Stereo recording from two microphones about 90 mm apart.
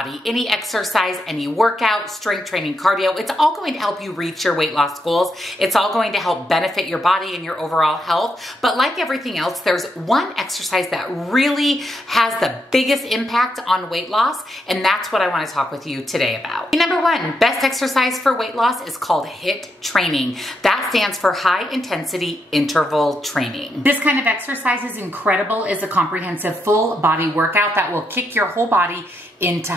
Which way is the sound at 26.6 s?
30° right (ahead or behind).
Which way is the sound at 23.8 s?
20° right (ahead or behind).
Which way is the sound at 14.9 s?
Centre (ahead or behind).